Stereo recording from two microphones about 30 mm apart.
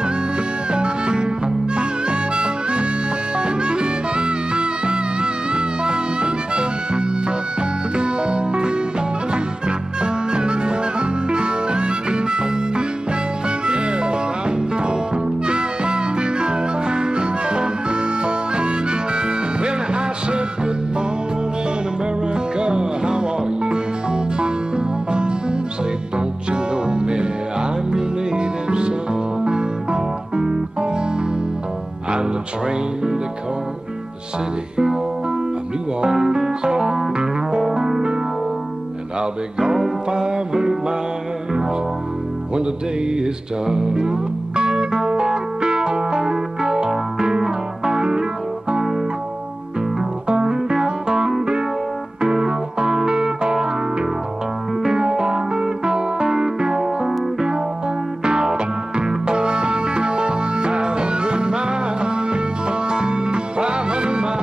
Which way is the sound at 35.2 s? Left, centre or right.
Right.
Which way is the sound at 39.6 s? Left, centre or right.
Centre.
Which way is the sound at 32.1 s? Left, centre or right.
Right.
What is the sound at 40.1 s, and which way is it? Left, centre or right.
Music, right.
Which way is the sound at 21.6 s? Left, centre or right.
Right.